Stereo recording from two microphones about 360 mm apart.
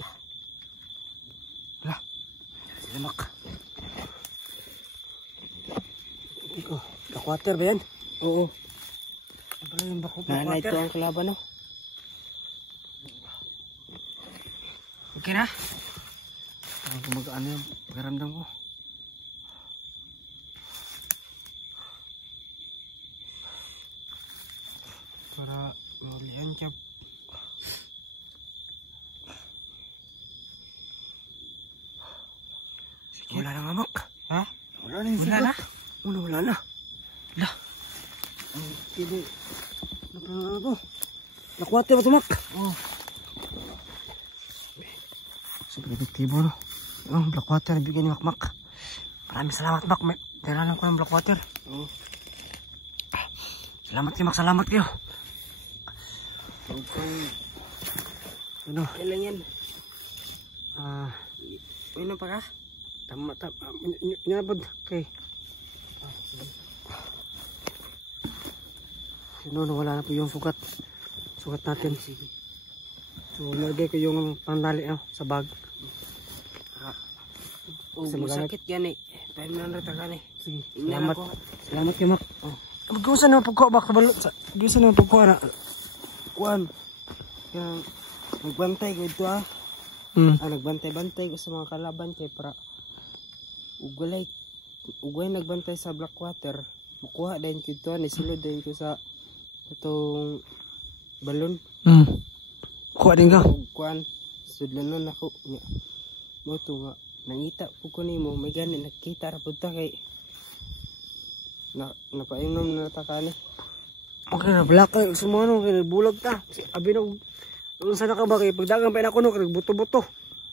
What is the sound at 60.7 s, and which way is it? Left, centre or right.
Insect, centre.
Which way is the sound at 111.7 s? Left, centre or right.
Centre.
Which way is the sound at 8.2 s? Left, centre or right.
Left.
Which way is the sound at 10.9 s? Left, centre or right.
Centre.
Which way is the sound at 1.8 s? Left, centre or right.
Centre.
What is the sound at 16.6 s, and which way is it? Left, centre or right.
Snake, centre.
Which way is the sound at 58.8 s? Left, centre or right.
Centre.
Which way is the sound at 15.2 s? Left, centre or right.
Centre.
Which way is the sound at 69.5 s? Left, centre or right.
Centre.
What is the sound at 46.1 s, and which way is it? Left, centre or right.
Speech, centre.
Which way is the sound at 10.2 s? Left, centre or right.
Centre.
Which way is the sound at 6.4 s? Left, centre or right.
Centre.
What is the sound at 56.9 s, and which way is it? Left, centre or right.
Speech, left.